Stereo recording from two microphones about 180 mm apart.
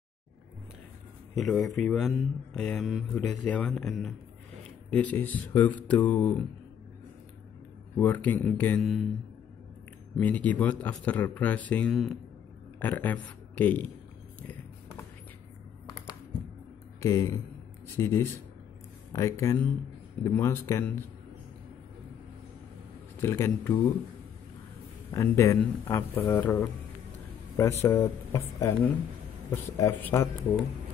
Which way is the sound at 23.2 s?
15° left (ahead or behind).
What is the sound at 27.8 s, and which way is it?
A man's voice, 15° left (ahead or behind).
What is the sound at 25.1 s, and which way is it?
A man's voice, 15° left (ahead or behind).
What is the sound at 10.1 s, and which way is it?
Speech, 10° left (ahead or behind).